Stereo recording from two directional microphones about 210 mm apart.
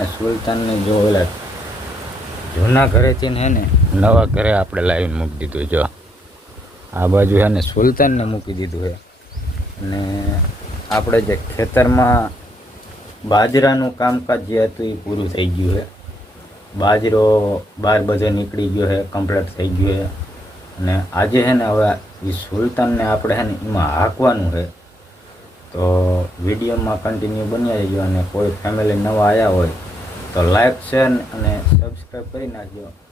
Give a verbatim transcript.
સુલતાનને જો ઓલા જૂના ઘરેથી ને ને નવા ઘરે આપણે લાવીને મૂકી દીધું. જો આ બાજુ છે ને સુલતાનને મૂકી દીધું છે. અને આપણે જે ખેતરમાં બાજરાનું કામકાજ જે હતું એ પૂરું થઈ ગયું છે. બાજરો બહાર બધે નીકળી ગયો છે, કમ્પ્લીટ થઈ ગયો છે. અને આજે છે ને હવે એ સુલતાનને આપણે છે ને એમાં હાંકવાનું છે. તો વિડીયોમાં કન્ટિન્યુ બન્યા રહેજો. અને કોઈ ફેમિલી નવા આવ્યા હોય તો લાઈક શેર અને સબસ્ક્રાઈબ કરી નાખજો.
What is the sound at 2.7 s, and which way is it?
Speech, 10° left (ahead or behind).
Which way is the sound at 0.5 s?
25° left (ahead or behind).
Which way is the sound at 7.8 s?
40° left (ahead or behind).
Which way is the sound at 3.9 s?
5° right (ahead or behind).